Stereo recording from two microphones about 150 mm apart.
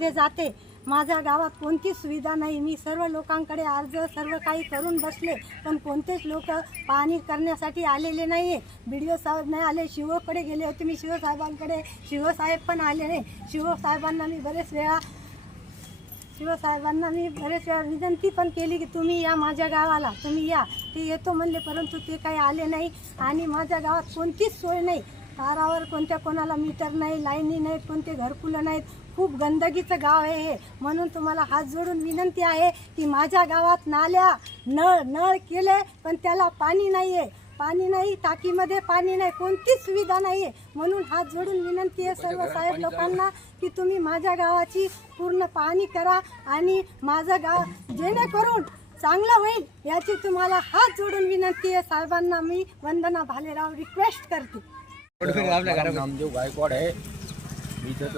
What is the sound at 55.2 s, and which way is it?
Speech, 35° right (ahead or behind).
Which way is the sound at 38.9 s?
40° right (ahead or behind).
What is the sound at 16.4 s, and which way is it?
A woman's voice, 40° right (ahead or behind).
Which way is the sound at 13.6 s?
45° right (ahead or behind).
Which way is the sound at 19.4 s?
35° right (ahead or behind).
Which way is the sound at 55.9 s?
15° right (ahead or behind).